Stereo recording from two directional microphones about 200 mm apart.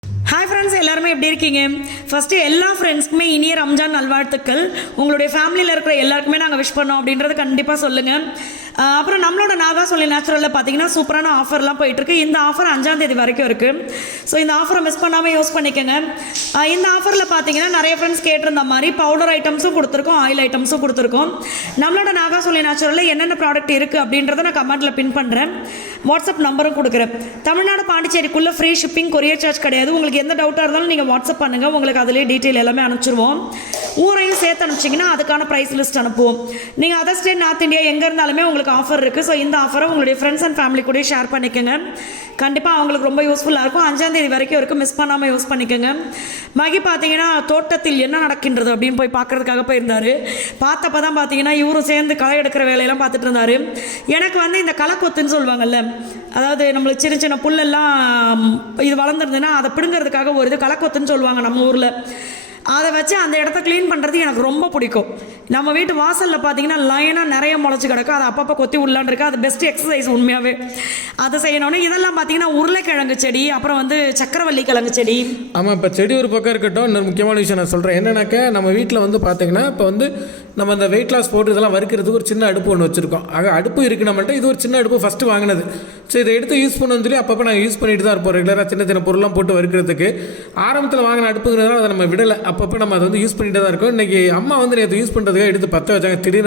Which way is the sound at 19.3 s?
50° left (ahead or behind).